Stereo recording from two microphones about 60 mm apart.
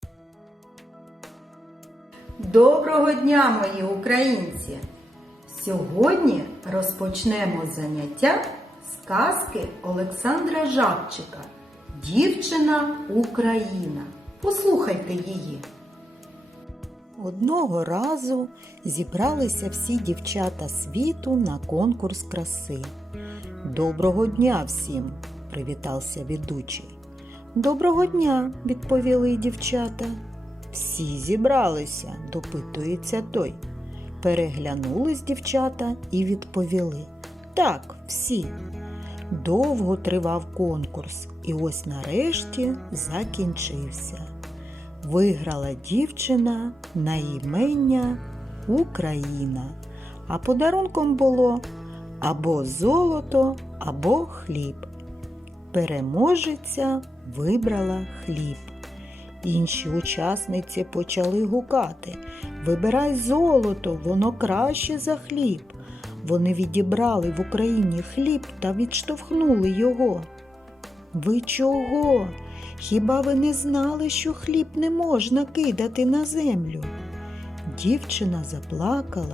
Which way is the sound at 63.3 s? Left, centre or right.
Right.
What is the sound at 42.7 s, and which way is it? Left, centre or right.
Speech, centre.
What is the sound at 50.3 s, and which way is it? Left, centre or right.
Speech, right.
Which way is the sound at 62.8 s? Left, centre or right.
Right.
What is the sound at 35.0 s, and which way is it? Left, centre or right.
Speech, right.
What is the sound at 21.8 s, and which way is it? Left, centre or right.
Speech, right.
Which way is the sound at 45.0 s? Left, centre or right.
Right.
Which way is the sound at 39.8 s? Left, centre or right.
Right.